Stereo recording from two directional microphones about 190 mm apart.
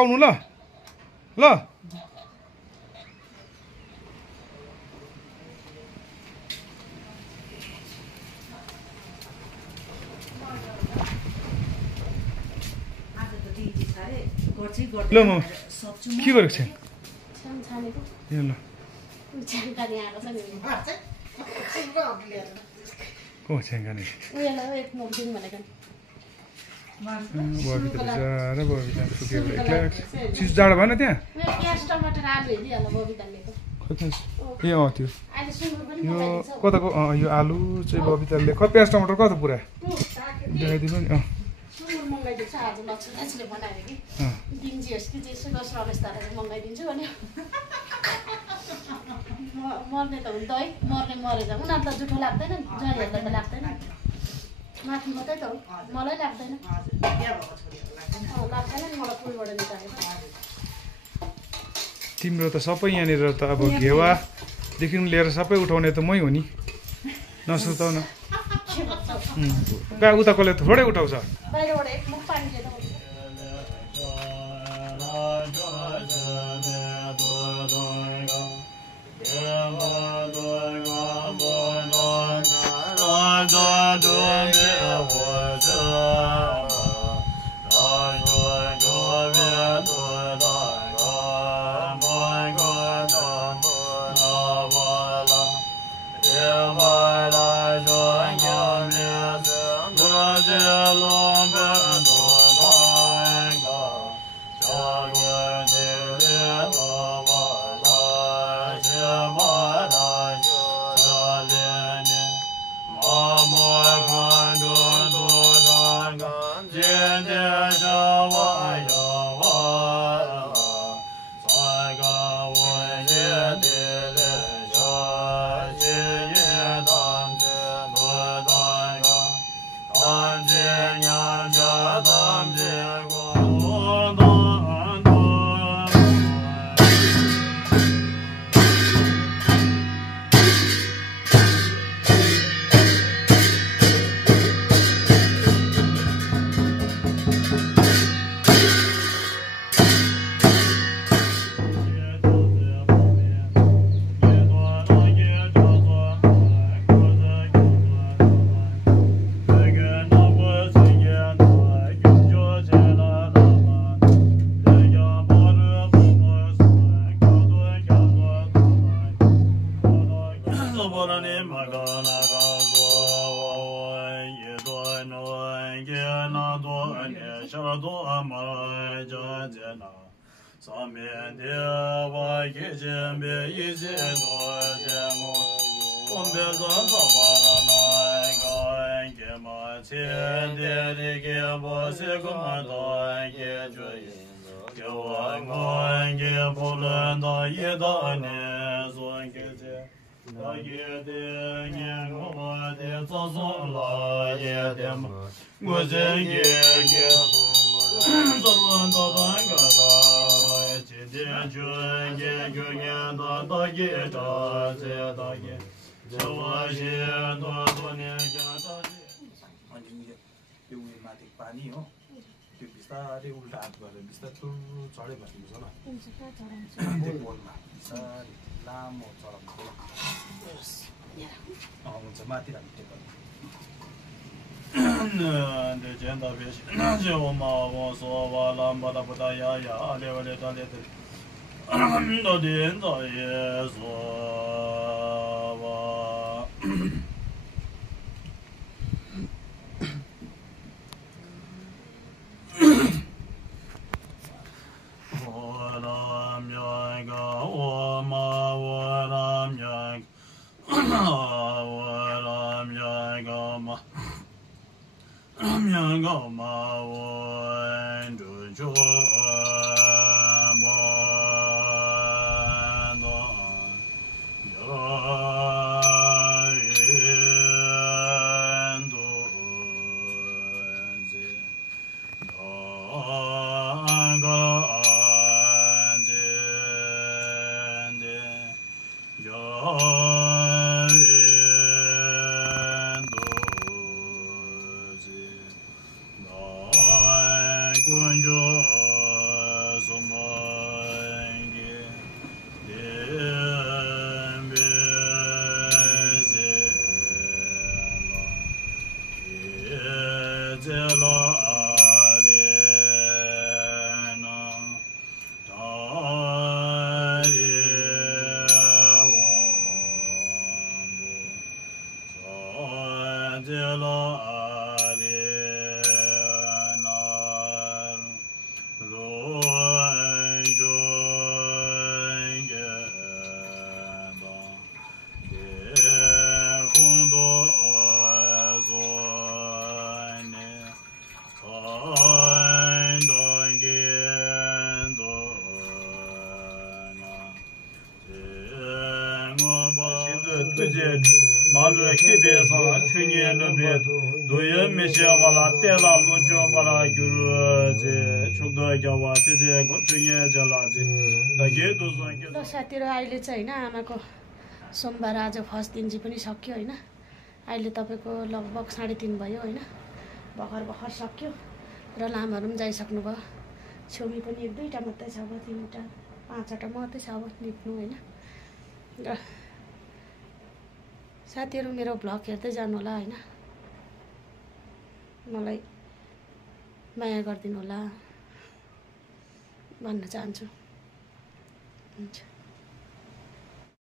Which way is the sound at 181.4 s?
15° right (ahead or behind).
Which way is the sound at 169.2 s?
5° left (ahead or behind).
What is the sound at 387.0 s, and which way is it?
A woman's voice, centre (ahead or behind).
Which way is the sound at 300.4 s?
5° right (ahead or behind).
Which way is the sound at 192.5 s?
10° right (ahead or behind).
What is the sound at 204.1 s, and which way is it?
Mantra, 30° right (ahead or behind).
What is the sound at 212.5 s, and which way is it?
Mantra, 15° left (ahead or behind).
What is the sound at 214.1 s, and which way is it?
Mantra, 15° left (ahead or behind).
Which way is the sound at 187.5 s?
10° right (ahead or behind).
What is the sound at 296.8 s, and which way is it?
Music, 10° right (ahead or behind).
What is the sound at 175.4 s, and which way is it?
Mantra, 10° right (ahead or behind).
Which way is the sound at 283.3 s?
15° right (ahead or behind).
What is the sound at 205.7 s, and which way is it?
Speech, 20° left (ahead or behind).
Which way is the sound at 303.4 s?
10° right (ahead or behind).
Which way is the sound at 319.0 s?
10° left (ahead or behind).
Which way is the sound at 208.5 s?
20° left (ahead or behind).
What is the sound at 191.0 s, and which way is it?
Mantra, centre (ahead or behind).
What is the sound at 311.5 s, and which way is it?
Music, 5° right (ahead or behind).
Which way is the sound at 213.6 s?
25° left (ahead or behind).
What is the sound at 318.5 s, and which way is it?
Music, 10° right (ahead or behind).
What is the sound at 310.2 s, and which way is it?
Mantra, 15° right (ahead or behind).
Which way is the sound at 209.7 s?
15° left (ahead or behind).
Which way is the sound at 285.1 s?
15° right (ahead or behind).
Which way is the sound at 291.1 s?
10° right (ahead or behind).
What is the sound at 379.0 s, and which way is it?
A woman's voice, centre (ahead or behind).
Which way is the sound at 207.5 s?
25° left (ahead or behind).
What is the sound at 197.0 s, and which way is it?
Mantra, 15° right (ahead or behind).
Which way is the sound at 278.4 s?
Centre (ahead or behind).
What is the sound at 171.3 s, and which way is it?
Mantra, 15° right (ahead or behind).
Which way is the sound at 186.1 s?
15° right (ahead or behind).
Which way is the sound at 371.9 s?
5° right (ahead or behind).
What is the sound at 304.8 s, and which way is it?
Music, 10° right (ahead or behind).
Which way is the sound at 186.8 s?
15° left (ahead or behind).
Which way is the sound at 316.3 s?
10° right (ahead or behind).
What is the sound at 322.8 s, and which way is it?
Mantra, 15° right (ahead or behind).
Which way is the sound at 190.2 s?
15° right (ahead or behind).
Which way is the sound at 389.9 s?
Centre (ahead or behind).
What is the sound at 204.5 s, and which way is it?
Mantra, 15° right (ahead or behind).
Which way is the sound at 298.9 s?
20° right (ahead or behind).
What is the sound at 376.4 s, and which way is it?
A woman's voice, 5° right (ahead or behind).